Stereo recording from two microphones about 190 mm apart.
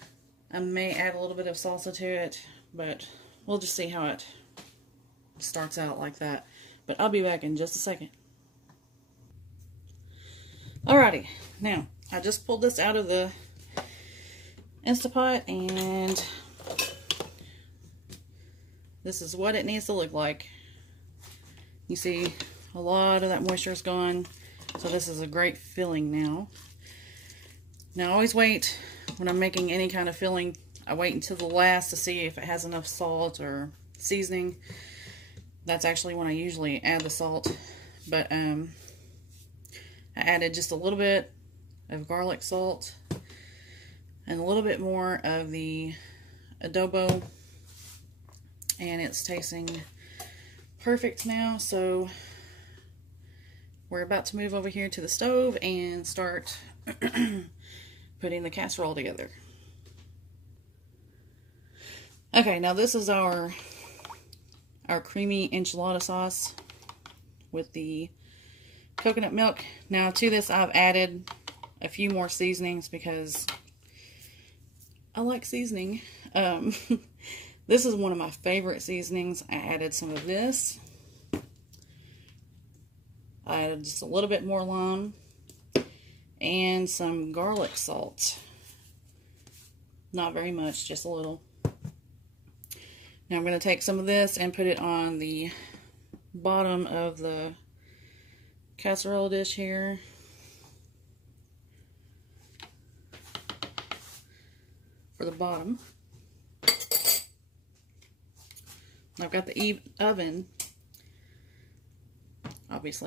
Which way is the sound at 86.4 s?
40° right (ahead or behind).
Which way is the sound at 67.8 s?
40° right (ahead or behind).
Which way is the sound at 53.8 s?
50° right (ahead or behind).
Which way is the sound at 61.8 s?
30° right (ahead or behind).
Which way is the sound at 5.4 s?
55° right (ahead or behind).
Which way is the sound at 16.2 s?
30° right (ahead or behind).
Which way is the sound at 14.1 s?
35° right (ahead or behind).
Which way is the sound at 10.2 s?
30° right (ahead or behind).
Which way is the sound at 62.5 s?
45° right (ahead or behind).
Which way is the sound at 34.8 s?
60° right (ahead or behind).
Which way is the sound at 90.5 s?
35° right (ahead or behind).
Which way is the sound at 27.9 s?
55° right (ahead or behind).